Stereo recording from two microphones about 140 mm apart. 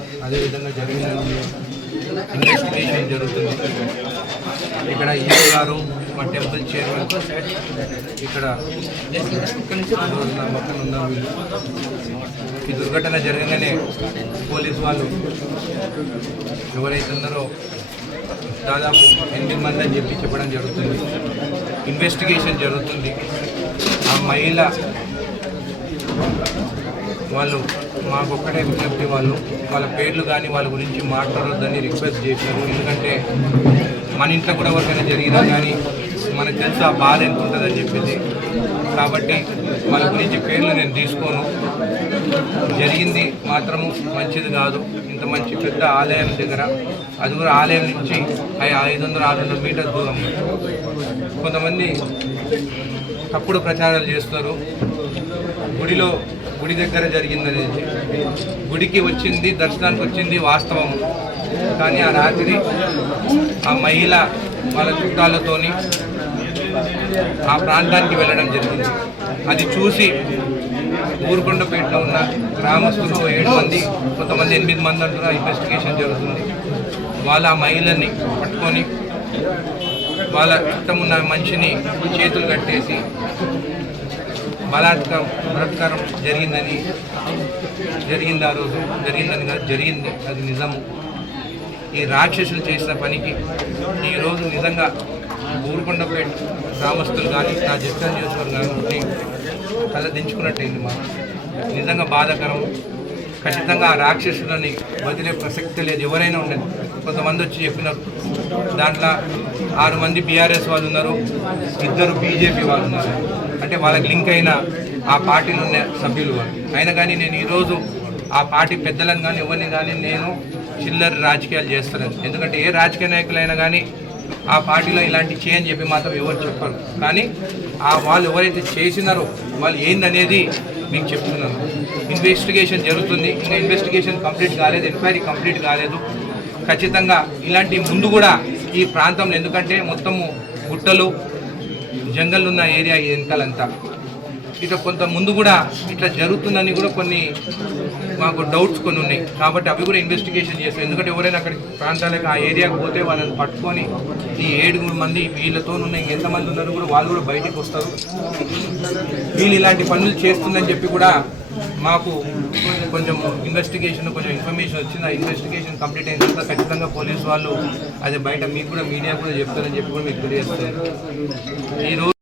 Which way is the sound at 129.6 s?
20° right (ahead or behind).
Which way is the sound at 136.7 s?
15° right (ahead or behind).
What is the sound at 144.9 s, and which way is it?
A man's voice, 15° right (ahead or behind).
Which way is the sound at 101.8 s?
15° right (ahead or behind).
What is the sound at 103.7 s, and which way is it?
A man's voice, 15° right (ahead or behind).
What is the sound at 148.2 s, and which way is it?
A man's voice, 15° right (ahead or behind).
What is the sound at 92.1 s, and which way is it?
A man's voice, 15° right (ahead or behind).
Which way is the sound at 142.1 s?
10° right (ahead or behind).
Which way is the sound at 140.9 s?
15° right (ahead or behind).